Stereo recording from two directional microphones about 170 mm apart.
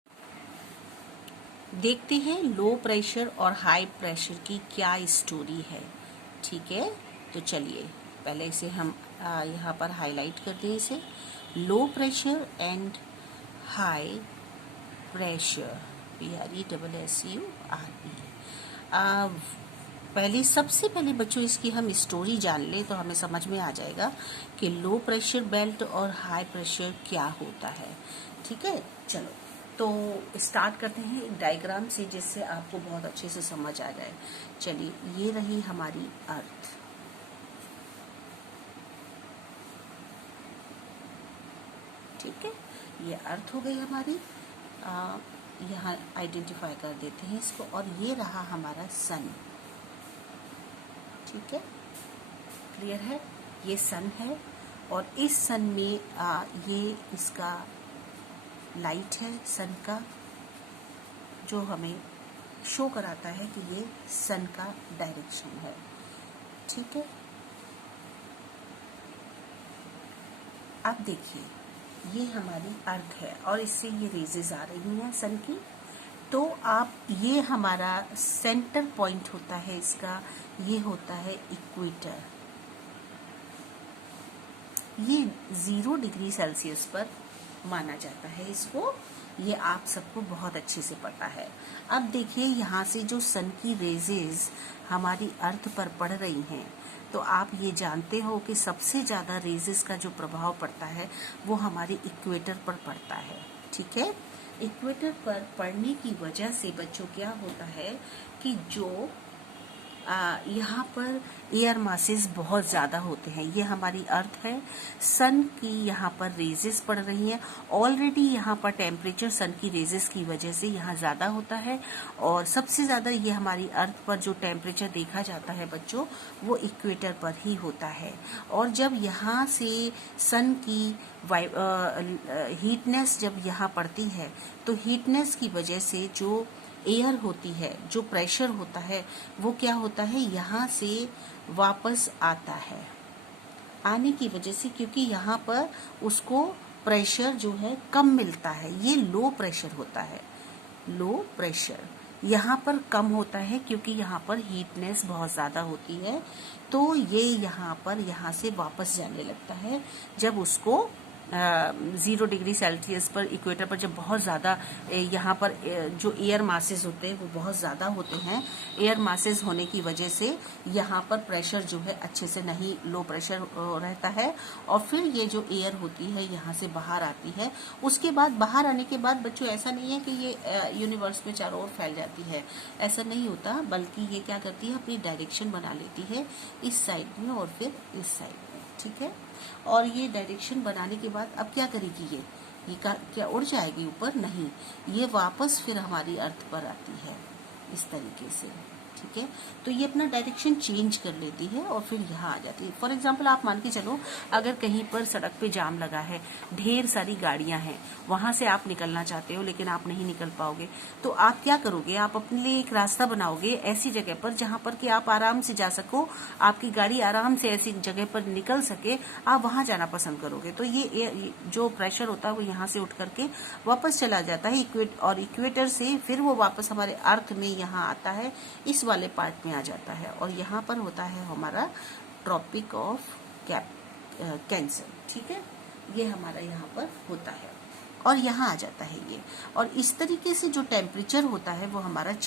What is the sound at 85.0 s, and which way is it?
A woman's voice, 15° left (ahead or behind).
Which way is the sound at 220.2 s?
15° left (ahead or behind).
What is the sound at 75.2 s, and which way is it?
A woman's voice, 15° left (ahead or behind).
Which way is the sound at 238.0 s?
20° left (ahead or behind).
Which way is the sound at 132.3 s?
15° left (ahead or behind).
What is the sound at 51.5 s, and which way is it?
Speech, 20° left (ahead or behind).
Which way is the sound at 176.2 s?
25° left (ahead or behind).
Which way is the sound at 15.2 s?
30° left (ahead or behind).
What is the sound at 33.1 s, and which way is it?
Speech, 25° left (ahead or behind).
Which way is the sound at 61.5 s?
15° left (ahead or behind).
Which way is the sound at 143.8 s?
25° left (ahead or behind).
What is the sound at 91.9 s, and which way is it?
A woman's voice, 20° left (ahead or behind).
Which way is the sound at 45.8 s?
30° left (ahead or behind).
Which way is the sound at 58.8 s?
15° left (ahead or behind).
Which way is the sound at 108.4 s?
10° left (ahead or behind).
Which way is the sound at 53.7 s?
10° left (ahead or behind).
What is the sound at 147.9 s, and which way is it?
A woman's voice, 20° left (ahead or behind).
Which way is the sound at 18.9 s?
25° left (ahead or behind).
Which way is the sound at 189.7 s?
35° left (ahead or behind).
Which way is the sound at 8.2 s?
30° left (ahead or behind).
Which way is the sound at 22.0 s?
25° left (ahead or behind).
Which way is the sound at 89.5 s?
15° left (ahead or behind).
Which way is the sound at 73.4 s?
10° left (ahead or behind).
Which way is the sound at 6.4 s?
30° left (ahead or behind).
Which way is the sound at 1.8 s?
30° left (ahead or behind).